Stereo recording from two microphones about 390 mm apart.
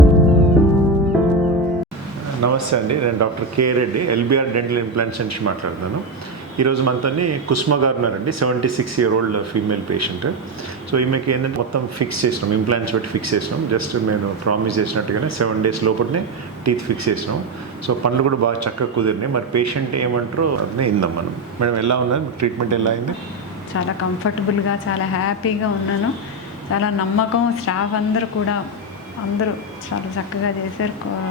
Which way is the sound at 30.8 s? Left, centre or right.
Left.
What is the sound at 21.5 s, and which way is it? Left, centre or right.
A man's voice, right.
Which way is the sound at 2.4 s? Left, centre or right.
Right.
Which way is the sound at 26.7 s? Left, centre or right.
Left.